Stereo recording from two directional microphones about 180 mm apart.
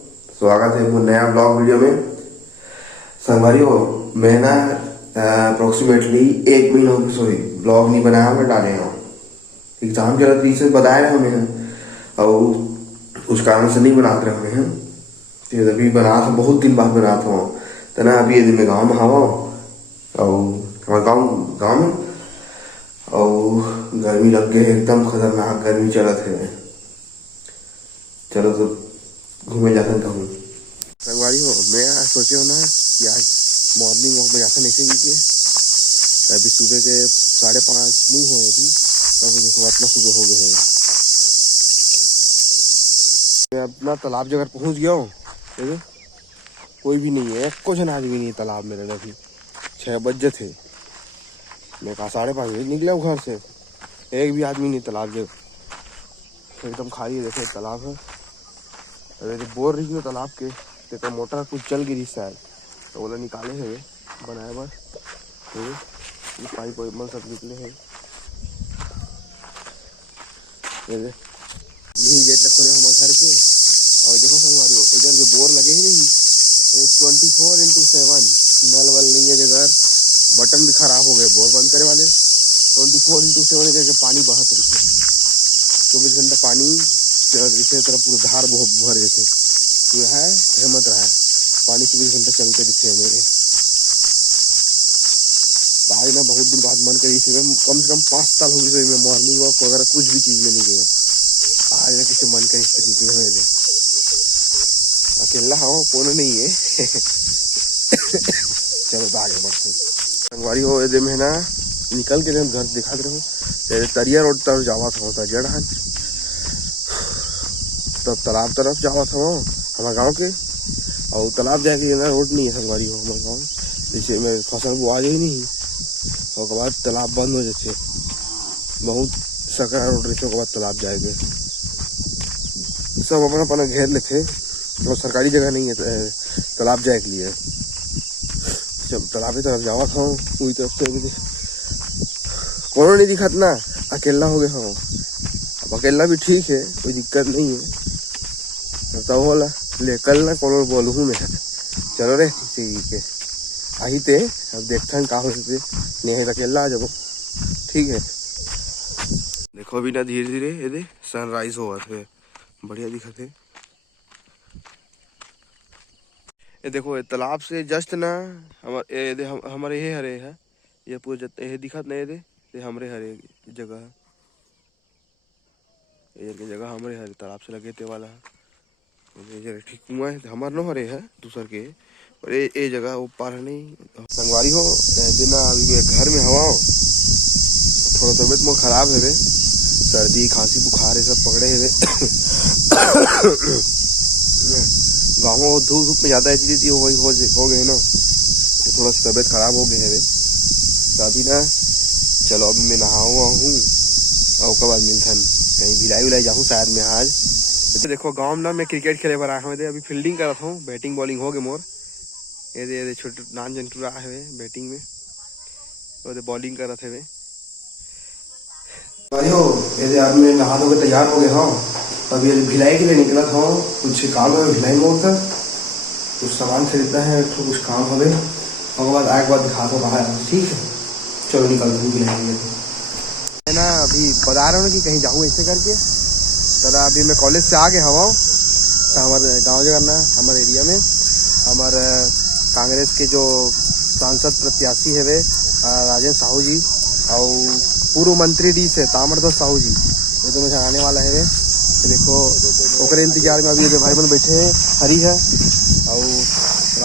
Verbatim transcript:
स्वागत है एक नया ब्लॉग वीडियो में। संगवारियों मैं ना अप्रोक्सीमेटली एक महीनों की सॉरी ब्लॉग नहीं बनाया मैं डाले हूँ। एग्जाम चल रही से बताया रहे हमें और उस कारण से नहीं बनाते रहे हमें हैं। अभी बना था बहुत दिन बाद बनाता हूँ तो ना अभी यदि मैं गाँव में हवा और हमारे गाँव गाँव में और गर्मी लग गई एकदम खतरनाक गर्मी चलत है। चलो तो घूमे जाते हैं कहूँ संगवारी हो। मैं आज सोचे हो ना कि आज मॉर्निंग वॉक में जाते नहीं चाहिए। अभी सुबह के साढ़े पाँच नहीं हुए अभी तब देखो अपना सुबह हो गए हैं। मैं अपना तालाब जगह पहुँच गया हूँ। देखो कोई भी नहीं है, कुछ आदमी नहीं है तालाब में। रहना अभी छः बजे थे, मैं कहा साढ़े पाँच बजे निकला हूँ घर से, एक भी आदमी नहीं तालाब जगह एकदम खाली है। देखो तालाब है। अरे बोल रही थी तालाब के तो मोटर कुछ चल गिरी शायद तो बोला निकाले है बनाए बस ये पाइप वाइप सब निकले है। गेट खोले हमारे घर के और देखो संगवारी हो इधर जो बोर लगे ही नहीं ट्वेंटी फोर इंटू सेवन नल वल नहीं है जगह बटन भी खराब हो गए बोर बंद करे वाले ट्वेंटी फोर इंटू सेवन करके पानी बहत रही है। चौबीस घंटा पानी इसे तरफ पूरा धार भर गए थे ये है हिम्मत रहा है पानी चौबीस घंटा चलते दिखे मेरे। भाई ना बहुत दिन बाद मन करी थी कम से कम पाँच साल हो गई मैं मॉर्निंग वॉक वगैरह कुछ भी चीज़ में नहीं गया। आज ना किसी मन करी इस तरीके में मेरे अकेला हाँ कौन नहीं है। चलो तो आगे बढ़ते संगवारी हो यदि मैं ना निकल के जब घर दिखा दे रहा हूँ तरिया रोड तरफ जावा था तरिया ढान तब तालाब तरफ जावा था हमारे गांव के और तालाब जाके ना रोड नहीं है संगवारी हो हमारे गाँव जैसे मैं फसल बुआ गई नहीं और के बाद तालाब बंद हो जाते बहुत सकरा रोड रहते के बाद तालाब जाएंगे सब अपना अपना घेर लेते और सरकारी जगह नहीं है तालाब जाए के लिए। जब तालाब की तरफ जावा था पूरी तरफ से कौन नहीं दिखा ना अकेला हो गया हूँ। अब अकेला भी ठीक है कोई दिक्कत नहीं है तो बोला ले कल ना कौन बोलूँ मैं चलो रे ठीक है आई थे अब देखते हैं कहाँ होते नहीं अकेला आ जाओ ठीक है। देखो अभी ना धीरे धीरे ये सनराइज हुआ थे बढ़िया दिखा थे। ये देखो ये तालाब से जस्ट ना हमारे ये हम, हमारे ये हरे है ये पूरा ये दिखत नहीं दे ये हमारे हरे जगह ये जगह हमारे हरे तालाब से लगे थे वाला है ठीक कुआं है हमारे नो हरे है दूसर के और ये ये जगह वो पार है नहीं संगवारी हो दिन अभी मैं घर में हवा हो थोड़ा तबियत मोर खराब है वे सर्दी खांसी बुखार ये सब पकड़े है गाँव में धूप धूप में ज़्यादा ऐसी थी वही हो, हो गए ना थोड़ा सा तबियत खराब हो गए है वे तो अभी ना चलो अभी मैं नहा हुआ हूँ और उसके बाद मिलथन कहीं भिलाई विलाई जाऊँ शायद मैं आज। तो देखो गाँव में ना मैं क्रिकेट खेले पर आया हूँ अभी फील्डिंग कर रहा हूँ बैटिंग बॉलिंग हो गए मोर ये दे ये छोटे नान जंटूरा है बैटिंग में और बॉलिंग कर रहे थे वे भाई हो ये अब मैं नहा धो के तैयार हो गया हूँ अभी ये भिलाई के लिए निकला था कुछ काम है भिलाई मोड़ का कुछ सामान खरीदना है तो कुछ काम हो गए उसके बाद आए के बाद दिखा दो बाहर ठीक है। चलो निकल दूँ भिलाई है ना अभी बता रहा हूँ कि कहीं जाऊँ ऐसे करके दादा अभी मैं कॉलेज से आ गया हवा तो हमारे गाँव जगह ना हमारे एरिया में हमारे कांग्रेस के जो सांसद प्रत्याशी है वे राजेंद्र साहू जी और पूर्व मंत्री डी से ताम्रध्वज साहू जी ये तो मुझे आने वाला है वे देखो ओकरे इंतजार में अभी भाई बन बैठे हैं हरी है और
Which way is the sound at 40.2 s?
20° right (ahead or behind).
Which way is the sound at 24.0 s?
20° right (ahead or behind).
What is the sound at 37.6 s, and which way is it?
Speech, 30° right (ahead or behind).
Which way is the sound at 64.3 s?
5° right (ahead or behind).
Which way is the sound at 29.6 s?
15° right (ahead or behind).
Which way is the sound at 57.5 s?
10° right (ahead or behind).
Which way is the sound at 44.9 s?
20° right (ahead or behind).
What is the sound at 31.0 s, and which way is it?
Cricket, 15° right (ahead or behind).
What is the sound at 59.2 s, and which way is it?
Speech, 5° left (ahead or behind).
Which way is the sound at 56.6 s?
Centre (ahead or behind).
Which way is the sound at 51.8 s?
20° right (ahead or behind).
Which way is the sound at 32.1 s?
20° right (ahead or behind).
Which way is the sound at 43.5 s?
25° right (ahead or behind).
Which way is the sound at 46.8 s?
30° right (ahead or behind).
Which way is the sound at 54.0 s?
15° right (ahead or behind).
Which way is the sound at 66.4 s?
5° right (ahead or behind).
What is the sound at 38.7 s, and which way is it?
Cricket, centre (ahead or behind).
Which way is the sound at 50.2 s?
15° right (ahead or behind).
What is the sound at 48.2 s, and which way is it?
Speech, 40° right (ahead or behind).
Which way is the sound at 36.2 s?
20° right (ahead or behind).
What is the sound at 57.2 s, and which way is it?
Speech, 15° left (ahead or behind).